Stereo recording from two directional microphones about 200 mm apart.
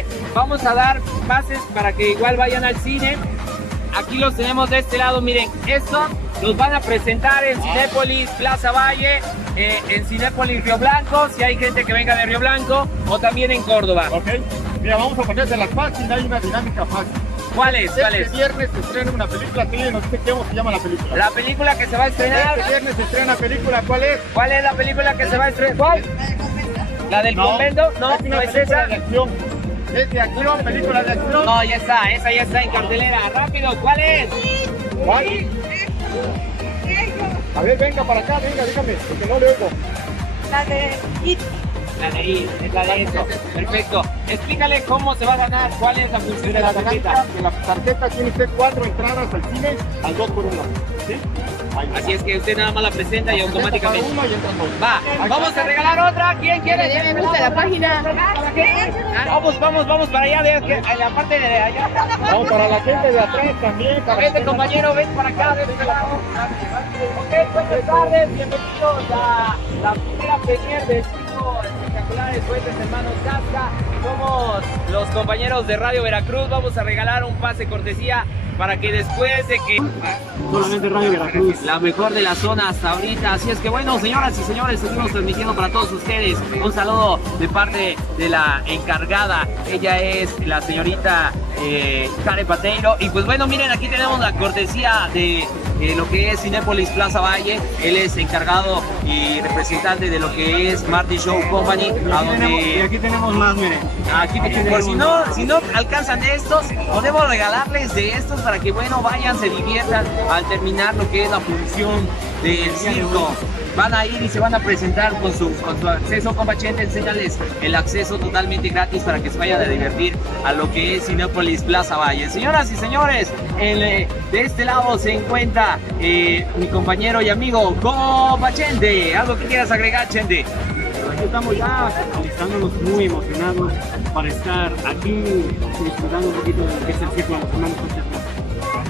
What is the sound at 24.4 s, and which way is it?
A man's voice, 10° left (ahead or behind).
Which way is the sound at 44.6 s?
20° right (ahead or behind).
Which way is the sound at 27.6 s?
5° left (ahead or behind).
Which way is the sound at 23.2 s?
15° right (ahead or behind).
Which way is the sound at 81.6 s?
10° left (ahead or behind).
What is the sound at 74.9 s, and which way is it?
Speech, 5° left (ahead or behind).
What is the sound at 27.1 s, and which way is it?
Speech, 5° left (ahead or behind).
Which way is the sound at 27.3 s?
15° right (ahead or behind).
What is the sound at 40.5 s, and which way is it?
A man's voice, 10° left (ahead or behind).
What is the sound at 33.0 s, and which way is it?
Speech, 25° right (ahead or behind).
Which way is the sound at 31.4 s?
5° left (ahead or behind).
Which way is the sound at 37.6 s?
30° right (ahead or behind).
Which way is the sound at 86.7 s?
5° right (ahead or behind).